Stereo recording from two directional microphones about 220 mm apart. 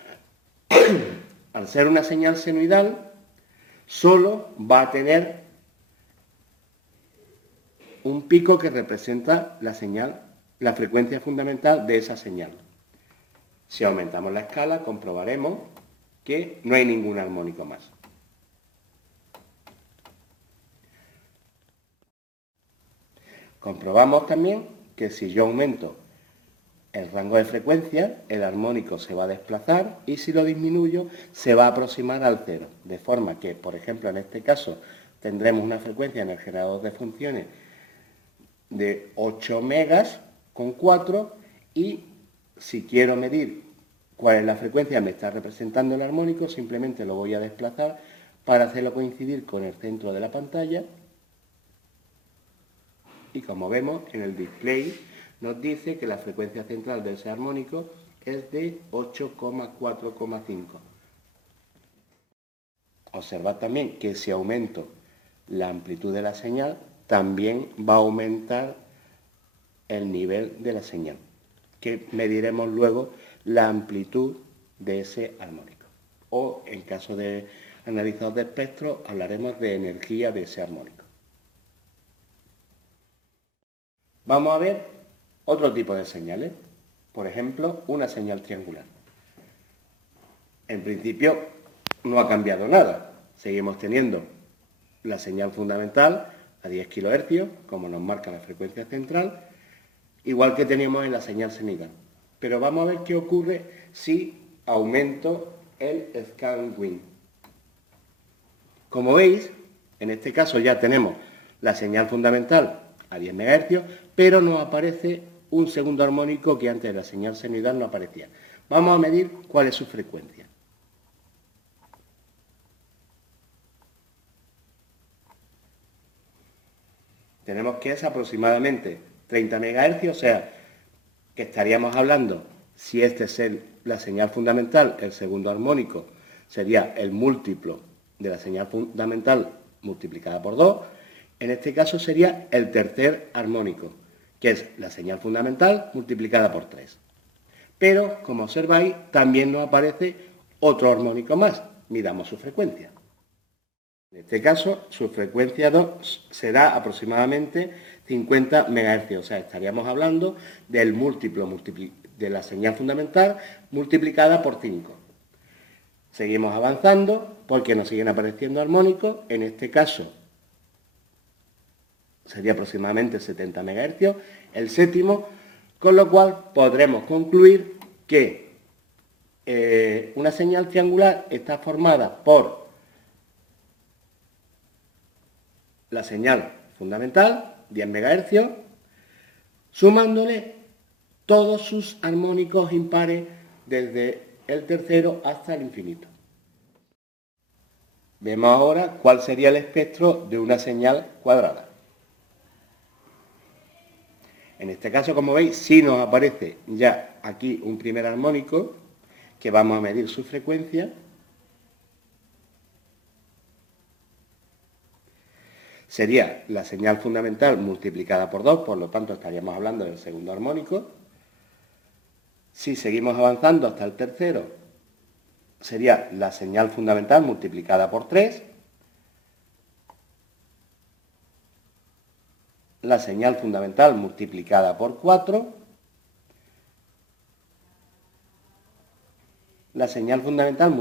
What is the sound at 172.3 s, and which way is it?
Speech, 55° right (ahead or behind).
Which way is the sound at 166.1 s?
55° right (ahead or behind).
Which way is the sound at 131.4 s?
50° right (ahead or behind).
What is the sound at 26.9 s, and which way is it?
Speech, 50° right (ahead or behind).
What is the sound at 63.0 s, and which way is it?
A man's voice, 50° right (ahead or behind).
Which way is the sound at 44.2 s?
50° right (ahead or behind).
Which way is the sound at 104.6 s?
50° right (ahead or behind).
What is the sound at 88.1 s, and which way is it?
Speech, 55° right (ahead or behind).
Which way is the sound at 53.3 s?
50° right (ahead or behind).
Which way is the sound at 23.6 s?
50° right (ahead or behind).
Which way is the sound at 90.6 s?
50° right (ahead or behind).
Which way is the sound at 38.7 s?
50° right (ahead or behind).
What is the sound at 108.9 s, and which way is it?
Speech, 50° right (ahead or behind).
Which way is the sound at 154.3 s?
55° right (ahead or behind).